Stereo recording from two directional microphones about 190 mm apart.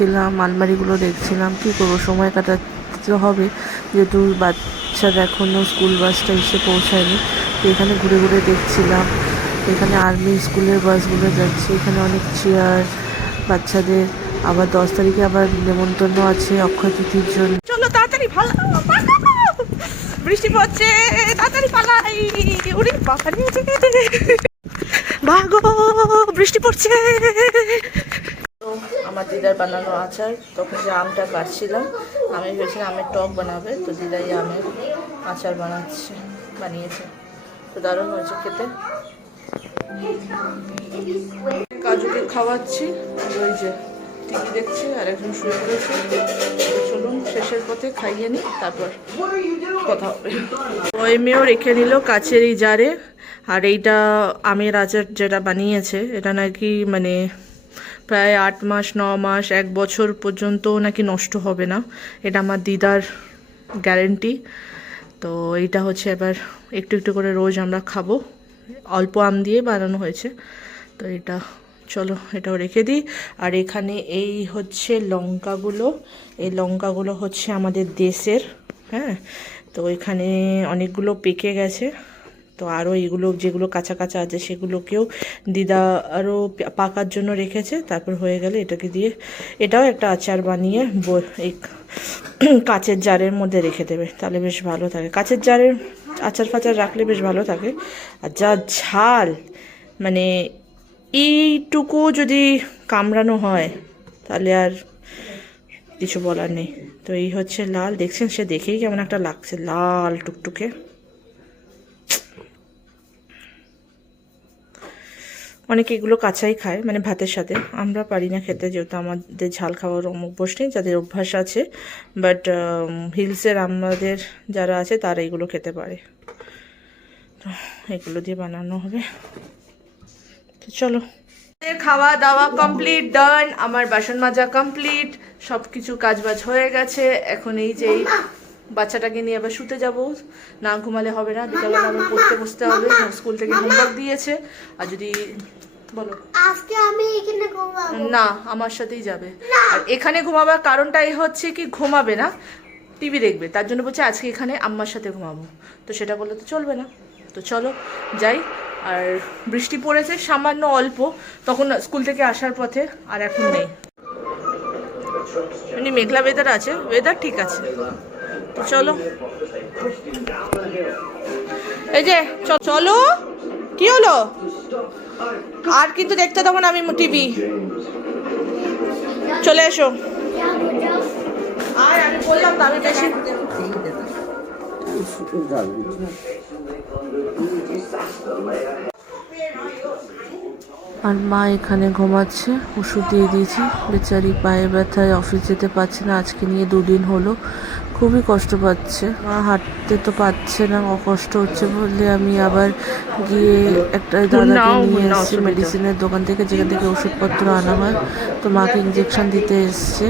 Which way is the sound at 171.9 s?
Centre (ahead or behind).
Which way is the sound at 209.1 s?
15° right (ahead or behind).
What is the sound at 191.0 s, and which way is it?
Speech, 20° right (ahead or behind).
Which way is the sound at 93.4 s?
5° left (ahead or behind).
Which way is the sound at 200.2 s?
15° right (ahead or behind).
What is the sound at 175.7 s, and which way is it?
A woman's voice, 15° right (ahead or behind).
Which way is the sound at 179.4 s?
10° right (ahead or behind).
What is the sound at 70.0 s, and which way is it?
Speech, 5° right (ahead or behind).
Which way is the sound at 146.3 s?
15° right (ahead or behind).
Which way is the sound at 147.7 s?
Centre (ahead or behind).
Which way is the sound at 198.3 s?
15° right (ahead or behind).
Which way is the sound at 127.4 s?
5° left (ahead or behind).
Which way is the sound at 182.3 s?
30° left (ahead or behind).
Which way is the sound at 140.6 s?
Centre (ahead or behind).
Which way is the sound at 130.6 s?
5° left (ahead or behind).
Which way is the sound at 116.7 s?
5° left (ahead or behind).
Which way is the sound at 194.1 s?
15° right (ahead or behind).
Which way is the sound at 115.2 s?
5° left (ahead or behind).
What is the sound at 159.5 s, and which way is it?
A woman's voice, 15° right (ahead or behind).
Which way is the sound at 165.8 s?
5° left (ahead or behind).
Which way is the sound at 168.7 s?
25° left (ahead or behind).